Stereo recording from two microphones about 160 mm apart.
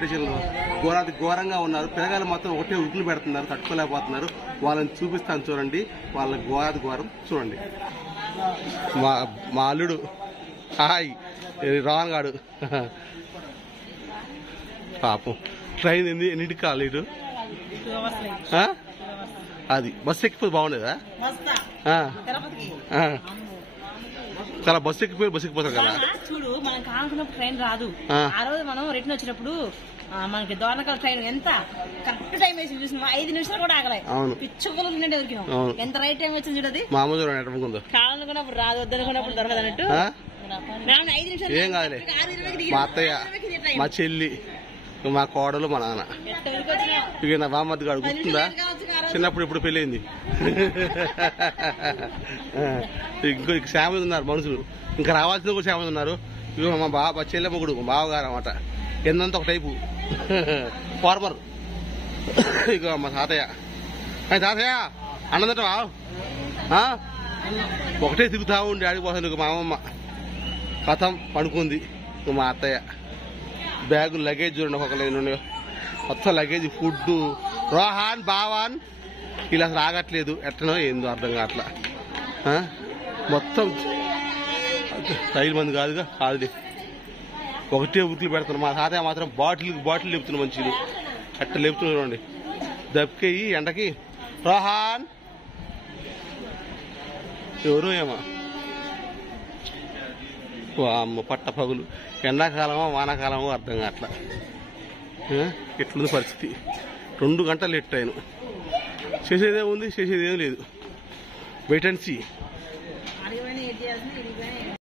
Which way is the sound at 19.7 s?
5° left (ahead or behind).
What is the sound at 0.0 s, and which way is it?
A man's voice, centre (ahead or behind).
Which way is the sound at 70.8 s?
Centre (ahead or behind).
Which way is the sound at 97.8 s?
Centre (ahead or behind).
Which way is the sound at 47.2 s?
Centre (ahead or behind).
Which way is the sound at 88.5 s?
5° left (ahead or behind).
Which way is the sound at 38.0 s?
50° left (ahead or behind).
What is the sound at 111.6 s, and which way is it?
A man's voice, 5° left (ahead or behind).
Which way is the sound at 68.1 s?
5° left (ahead or behind).